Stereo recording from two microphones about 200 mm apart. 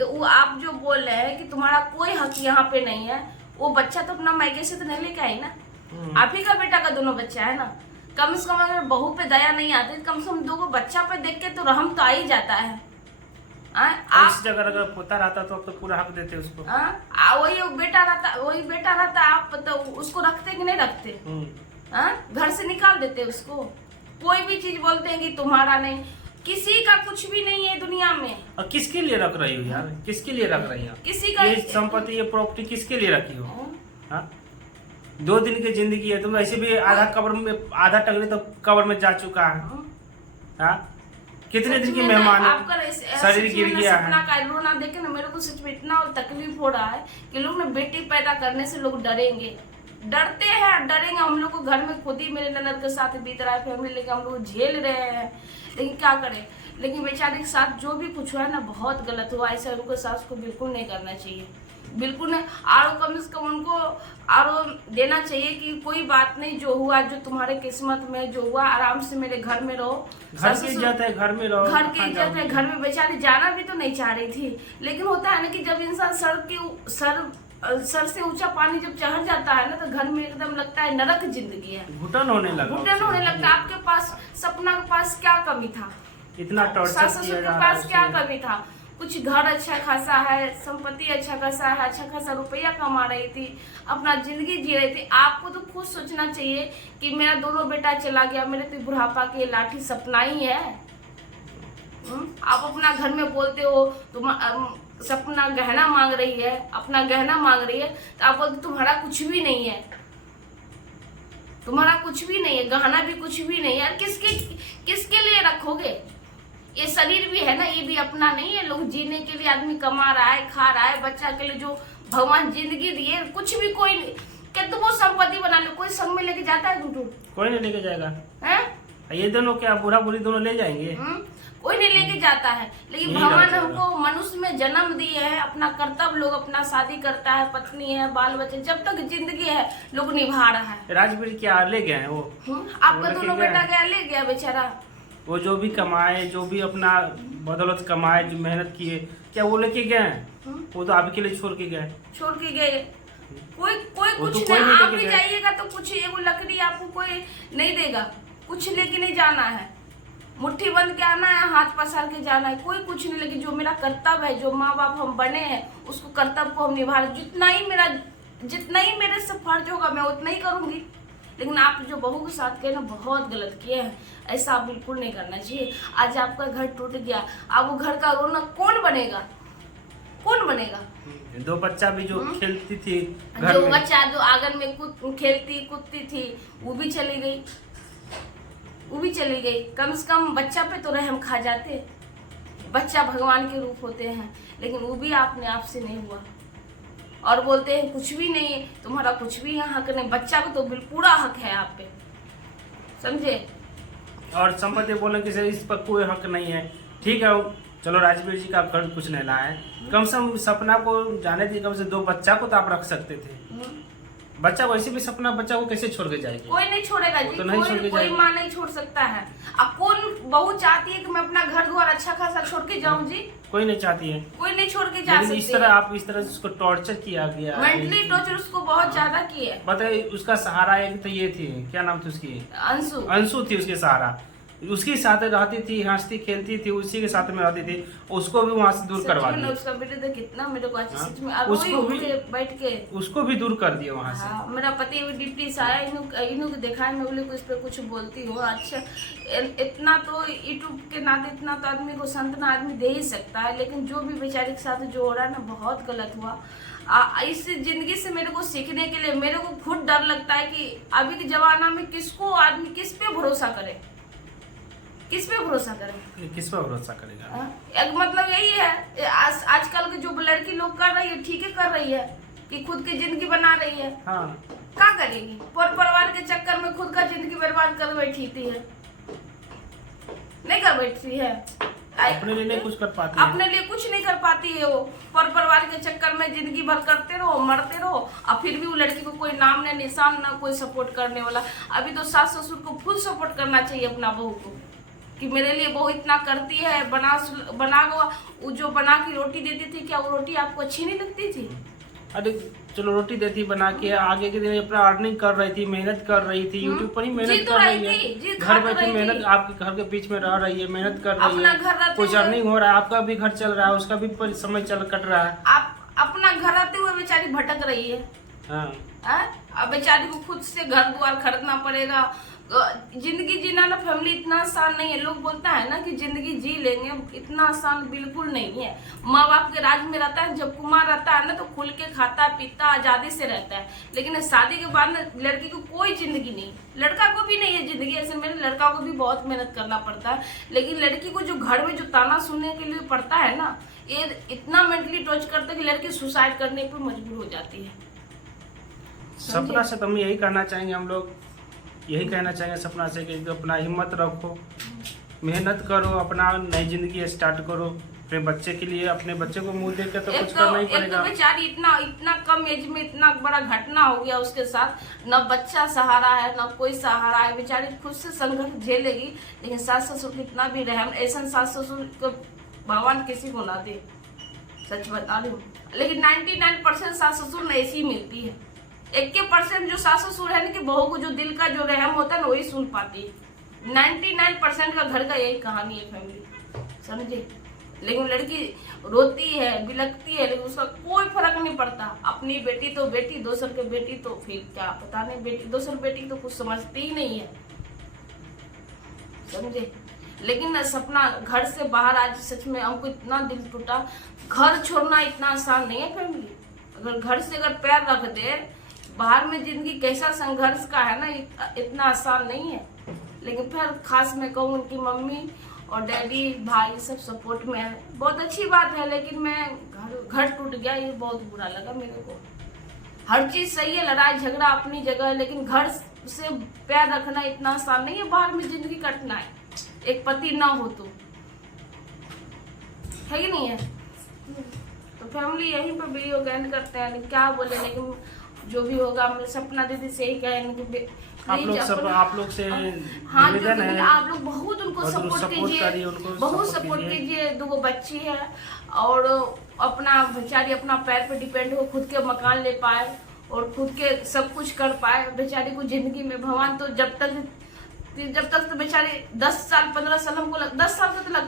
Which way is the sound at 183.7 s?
20° left (ahead or behind).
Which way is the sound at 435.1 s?
15° left (ahead or behind).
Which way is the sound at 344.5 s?
15° left (ahead or behind).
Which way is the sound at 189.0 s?
15° left (ahead or behind).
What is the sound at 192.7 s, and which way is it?
A woman's voice, 15° left (ahead or behind).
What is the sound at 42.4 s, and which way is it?
A woman's voice, 15° left (ahead or behind).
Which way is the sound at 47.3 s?
15° left (ahead or behind).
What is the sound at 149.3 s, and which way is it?
A man's voice, 10° right (ahead or behind).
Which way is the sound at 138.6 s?
15° left (ahead or behind).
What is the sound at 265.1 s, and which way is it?
A woman's voice, 15° left (ahead or behind).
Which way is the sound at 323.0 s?
20° left (ahead or behind).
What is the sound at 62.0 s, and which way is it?
A woman's voice, 15° left (ahead or behind).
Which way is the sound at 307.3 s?
20° left (ahead or behind).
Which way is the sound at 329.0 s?
20° left (ahead or behind).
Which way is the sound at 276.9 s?
15° left (ahead or behind).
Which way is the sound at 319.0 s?
20° left (ahead or behind).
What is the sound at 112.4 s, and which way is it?
A woman's voice, 15° left (ahead or behind).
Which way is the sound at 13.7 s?
15° left (ahead or behind).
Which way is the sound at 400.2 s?
15° left (ahead or behind).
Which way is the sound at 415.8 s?
15° left (ahead or behind).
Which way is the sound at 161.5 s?
15° left (ahead or behind).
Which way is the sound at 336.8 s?
20° left (ahead or behind).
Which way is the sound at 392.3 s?
15° left (ahead or behind).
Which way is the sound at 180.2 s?
15° left (ahead or behind).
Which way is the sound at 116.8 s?
15° left (ahead or behind).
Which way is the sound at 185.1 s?
15° left (ahead or behind).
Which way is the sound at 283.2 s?
15° left (ahead or behind).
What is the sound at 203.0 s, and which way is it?
A woman's voice, 15° left (ahead or behind).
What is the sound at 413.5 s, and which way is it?
A woman's voice, 15° left (ahead or behind).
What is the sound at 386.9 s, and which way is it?
A woman's voice, 15° left (ahead or behind).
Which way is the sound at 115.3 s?
15° left (ahead or behind).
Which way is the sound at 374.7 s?
15° left (ahead or behind).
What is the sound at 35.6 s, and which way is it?
A man's voice, 10° right (ahead or behind).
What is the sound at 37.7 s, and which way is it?
A man's voice, 10° right (ahead or behind).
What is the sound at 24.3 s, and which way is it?
A woman's voice, 15° left (ahead or behind).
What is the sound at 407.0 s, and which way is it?
A woman's voice, 20° left (ahead or behind).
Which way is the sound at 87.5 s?
15° left (ahead or behind).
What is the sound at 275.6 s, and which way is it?
A woman's voice, 15° left (ahead or behind).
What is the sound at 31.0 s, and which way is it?
A woman's voice, 15° left (ahead or behind).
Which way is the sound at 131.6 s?
15° left (ahead or behind).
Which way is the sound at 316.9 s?
15° left (ahead or behind).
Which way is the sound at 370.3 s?
15° left (ahead or behind).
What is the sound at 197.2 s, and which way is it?
A woman's voice, 15° left (ahead or behind).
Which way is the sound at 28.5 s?
10° right (ahead or behind).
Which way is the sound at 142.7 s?
15° left (ahead or behind).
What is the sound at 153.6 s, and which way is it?
A woman's voice, 15° left (ahead or behind).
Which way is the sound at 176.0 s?
15° left (ahead or behind).